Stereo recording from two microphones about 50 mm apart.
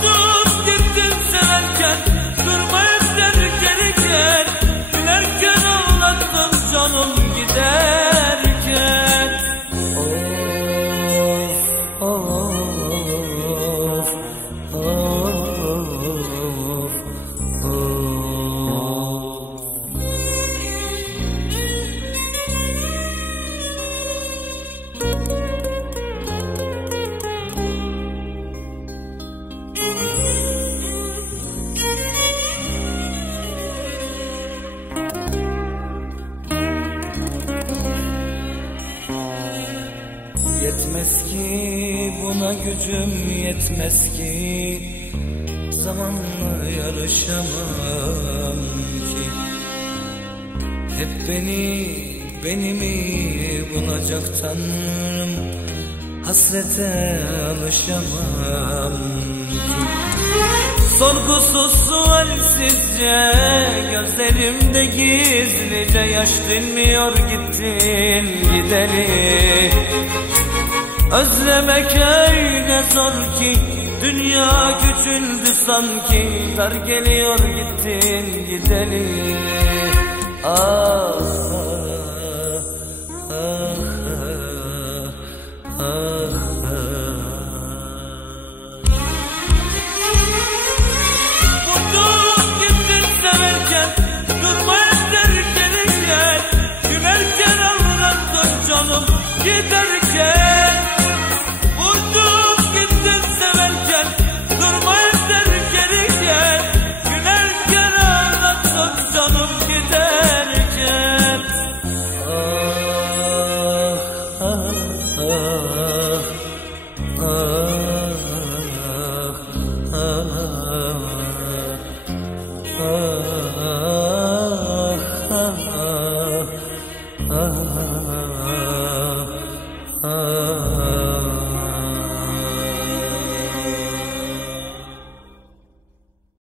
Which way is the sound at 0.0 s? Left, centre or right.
Right.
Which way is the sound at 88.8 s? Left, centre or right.
Right.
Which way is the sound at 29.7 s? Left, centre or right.
Right.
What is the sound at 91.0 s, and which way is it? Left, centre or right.
Music, right.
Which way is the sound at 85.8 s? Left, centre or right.
Right.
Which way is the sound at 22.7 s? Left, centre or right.
Right.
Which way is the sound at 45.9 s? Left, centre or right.
Right.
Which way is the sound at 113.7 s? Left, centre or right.
Right.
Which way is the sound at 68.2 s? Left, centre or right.
Right.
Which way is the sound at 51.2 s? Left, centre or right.
Right.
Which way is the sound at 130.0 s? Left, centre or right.
Right.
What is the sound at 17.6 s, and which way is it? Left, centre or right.
Music, right.